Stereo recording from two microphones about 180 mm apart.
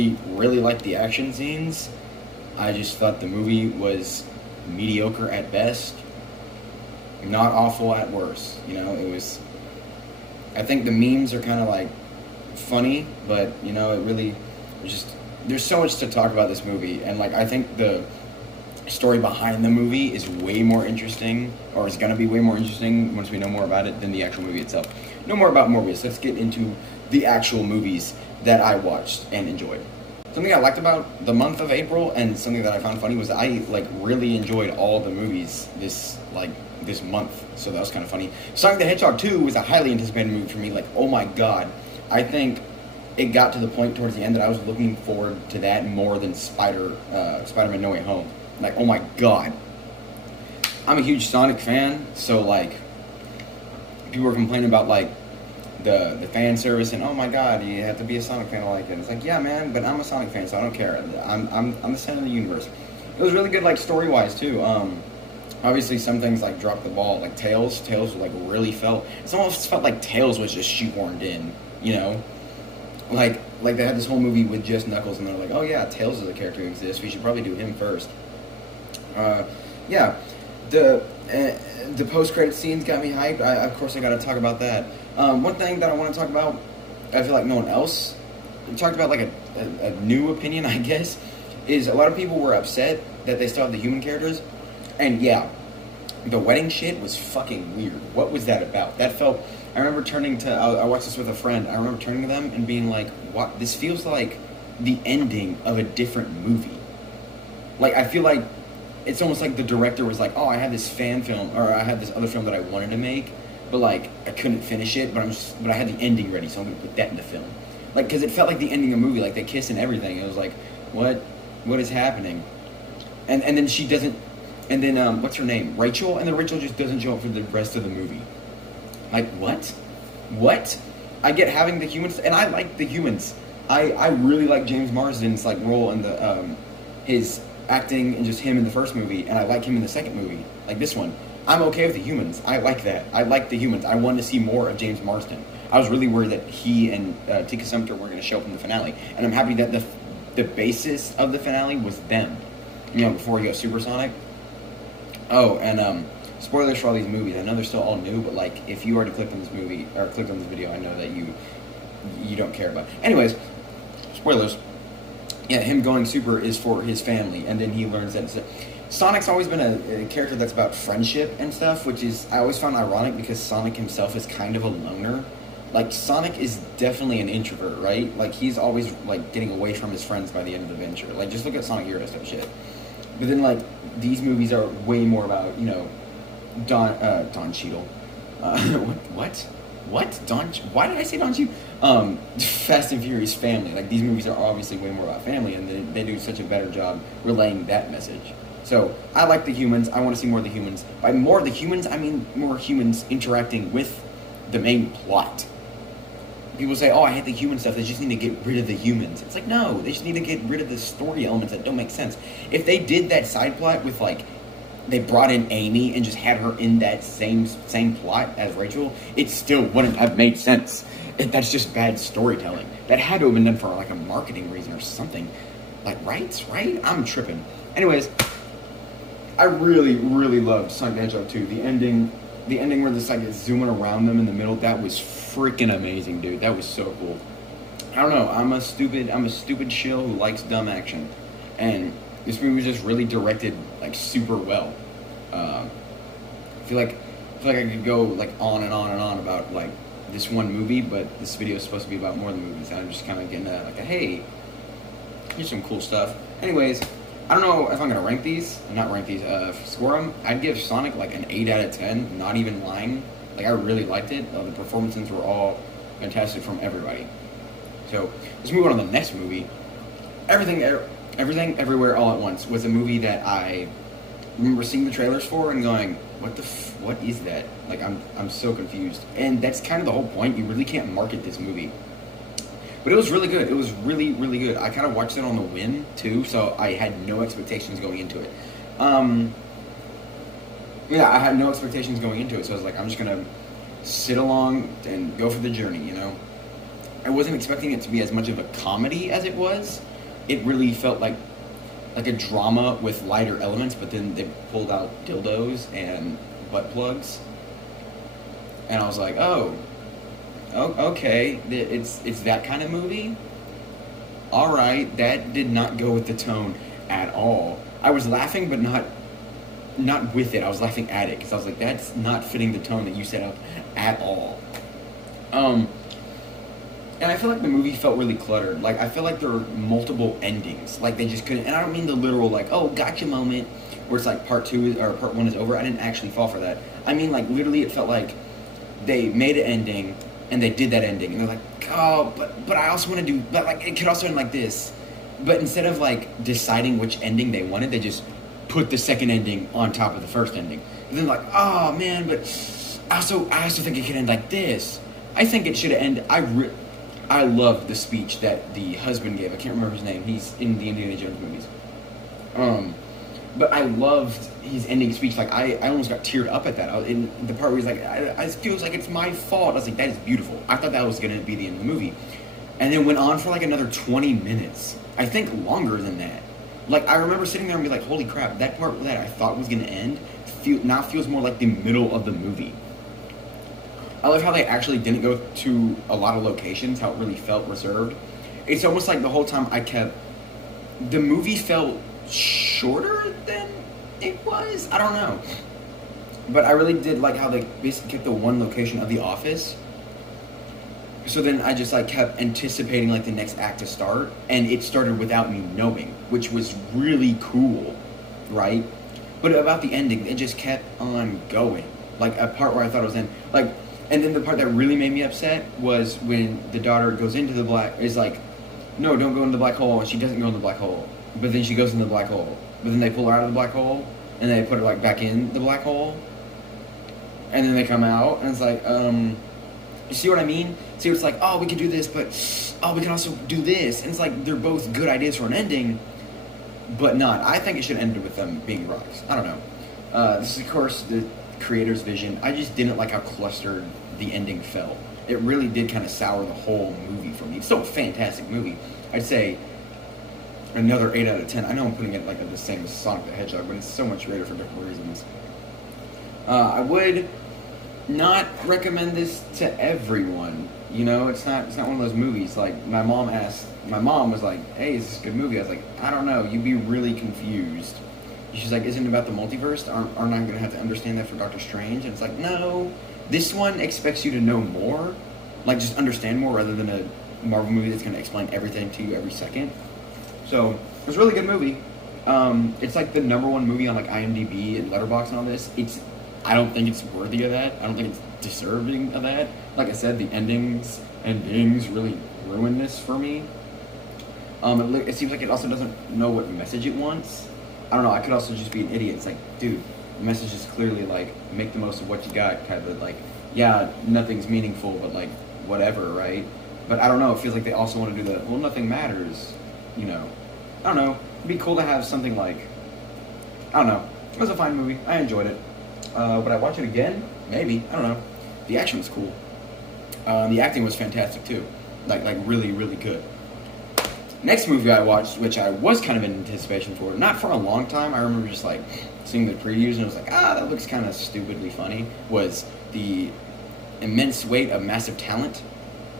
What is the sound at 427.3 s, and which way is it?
A man's voice, 50° right (ahead or behind).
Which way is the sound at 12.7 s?
50° right (ahead or behind).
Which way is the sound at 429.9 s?
50° right (ahead or behind).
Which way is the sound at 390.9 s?
50° right (ahead or behind).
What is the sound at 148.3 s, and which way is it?
A man's voice, 50° right (ahead or behind).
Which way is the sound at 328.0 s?
50° right (ahead or behind).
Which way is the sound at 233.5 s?
50° right (ahead or behind).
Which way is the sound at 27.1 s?
55° right (ahead or behind).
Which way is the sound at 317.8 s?
50° right (ahead or behind).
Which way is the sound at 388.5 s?
50° right (ahead or behind).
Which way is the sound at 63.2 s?
50° right (ahead or behind).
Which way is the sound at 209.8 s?
55° right (ahead or behind).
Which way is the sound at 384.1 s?
50° right (ahead or behind).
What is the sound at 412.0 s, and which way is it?
Speech, 50° right (ahead or behind).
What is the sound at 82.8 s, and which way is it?
Speech, 55° right (ahead or behind).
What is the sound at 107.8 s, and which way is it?
Speech, 50° right (ahead or behind).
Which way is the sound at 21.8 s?
50° right (ahead or behind).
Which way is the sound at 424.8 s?
55° right (ahead or behind).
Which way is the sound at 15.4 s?
50° right (ahead or behind).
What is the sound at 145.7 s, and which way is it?
A man's voice, 45° right (ahead or behind).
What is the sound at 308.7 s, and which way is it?
A man's voice, 50° right (ahead or behind).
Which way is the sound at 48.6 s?
50° right (ahead or behind).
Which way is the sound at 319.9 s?
50° right (ahead or behind).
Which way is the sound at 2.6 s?
50° right (ahead or behind).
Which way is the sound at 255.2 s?
50° right (ahead or behind).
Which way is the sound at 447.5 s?
50° right (ahead or behind).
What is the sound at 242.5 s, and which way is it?
A man's voice, 45° right (ahead or behind).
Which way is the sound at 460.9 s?
50° right (ahead or behind).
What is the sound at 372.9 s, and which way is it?
Speech, 50° right (ahead or behind).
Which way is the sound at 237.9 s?
50° right (ahead or behind).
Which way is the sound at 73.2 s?
55° right (ahead or behind).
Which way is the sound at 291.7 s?
55° right (ahead or behind).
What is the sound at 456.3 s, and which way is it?
Speech, 50° right (ahead or behind).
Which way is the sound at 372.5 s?
50° right (ahead or behind).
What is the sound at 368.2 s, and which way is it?
A man's voice, 55° right (ahead or behind).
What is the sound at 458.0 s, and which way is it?
Speech, 50° right (ahead or behind).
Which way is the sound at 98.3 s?
50° right (ahead or behind).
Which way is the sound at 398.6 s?
50° right (ahead or behind).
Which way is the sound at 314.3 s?
50° right (ahead or behind).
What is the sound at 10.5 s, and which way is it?
Speech, 55° right (ahead or behind).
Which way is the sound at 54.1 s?
45° right (ahead or behind).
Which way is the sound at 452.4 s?
55° right (ahead or behind).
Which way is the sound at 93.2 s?
50° right (ahead or behind).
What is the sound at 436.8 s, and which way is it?
A man's voice, 50° right (ahead or behind).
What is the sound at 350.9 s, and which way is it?
A man's voice, 55° right (ahead or behind).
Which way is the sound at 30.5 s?
55° right (ahead or behind).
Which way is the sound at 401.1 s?
50° right (ahead or behind).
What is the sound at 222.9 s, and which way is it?
A man's voice, 40° right (ahead or behind).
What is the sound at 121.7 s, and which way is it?
Speech, 50° right (ahead or behind).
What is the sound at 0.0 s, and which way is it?
Speech, 50° right (ahead or behind).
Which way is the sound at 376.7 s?
55° right (ahead or behind).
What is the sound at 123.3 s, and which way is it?
Speech, 50° right (ahead or behind).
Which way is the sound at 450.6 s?
50° right (ahead or behind).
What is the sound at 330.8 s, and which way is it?
A man's voice, 55° right (ahead or behind).